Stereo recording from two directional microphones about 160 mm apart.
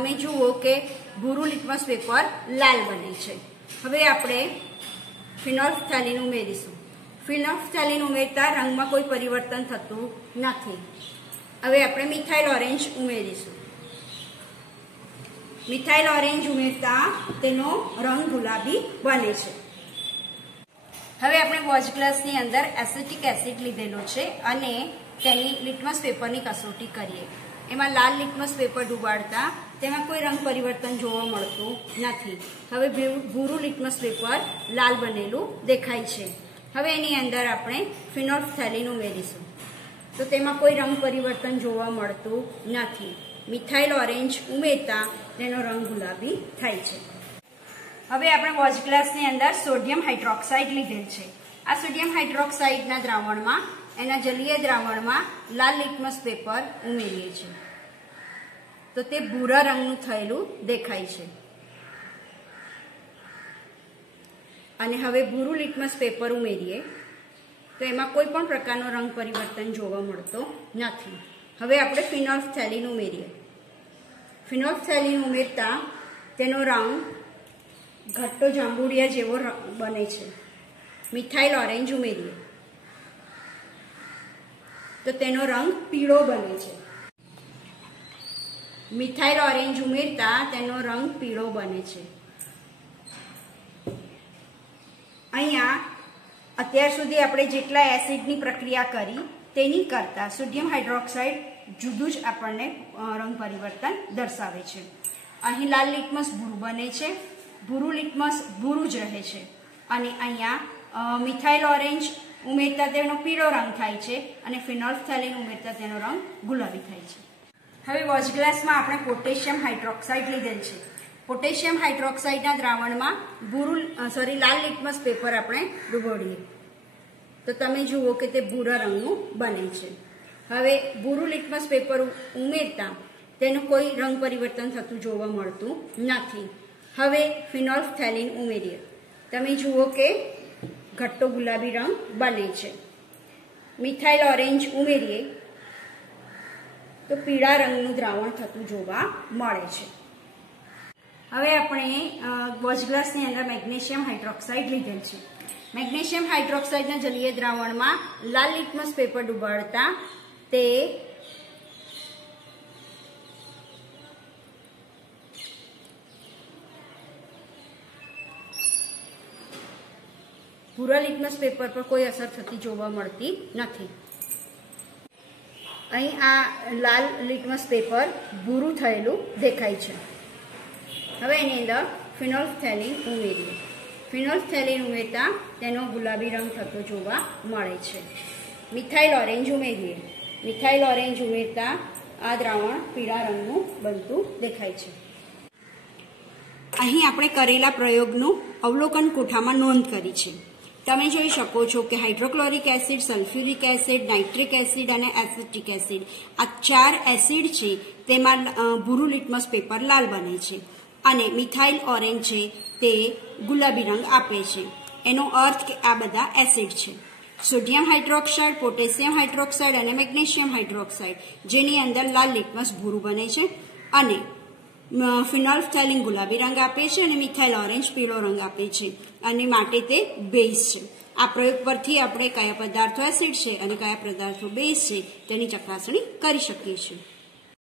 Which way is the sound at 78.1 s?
15° left (ahead or behind).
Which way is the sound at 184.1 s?
Centre (ahead or behind).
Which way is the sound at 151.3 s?
15° left (ahead or behind).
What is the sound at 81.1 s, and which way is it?
A woman's voice, centre (ahead or behind).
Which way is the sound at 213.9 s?
25° left (ahead or behind).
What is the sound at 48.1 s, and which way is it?
A woman's voice, 5° left (ahead or behind).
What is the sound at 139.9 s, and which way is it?
A woman's voice, 10° left (ahead or behind).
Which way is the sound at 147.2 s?
10° left (ahead or behind).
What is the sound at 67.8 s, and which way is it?
A woman's voice, 10° right (ahead or behind).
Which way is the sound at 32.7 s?
5° right (ahead or behind).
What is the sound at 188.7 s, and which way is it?
A woman's voice, 5° left (ahead or behind).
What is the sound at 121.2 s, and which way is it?
A man's voice, centre (ahead or behind).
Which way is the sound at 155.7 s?
Centre (ahead or behind).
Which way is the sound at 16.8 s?
25° left (ahead or behind).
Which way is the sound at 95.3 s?
10° left (ahead or behind).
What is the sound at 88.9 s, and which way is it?
A woman's voice, 5° right (ahead or behind).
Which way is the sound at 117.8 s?
Centre (ahead or behind).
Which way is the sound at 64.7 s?
15° right (ahead or behind).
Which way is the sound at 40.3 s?
10° left (ahead or behind).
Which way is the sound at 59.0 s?
10° right (ahead or behind).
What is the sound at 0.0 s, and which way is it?
A woman's voice, 10° right (ahead or behind).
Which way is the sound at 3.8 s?
5° right (ahead or behind).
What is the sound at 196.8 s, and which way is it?
A woman's voice, 25° left (ahead or behind).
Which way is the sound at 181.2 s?
10° right (ahead or behind).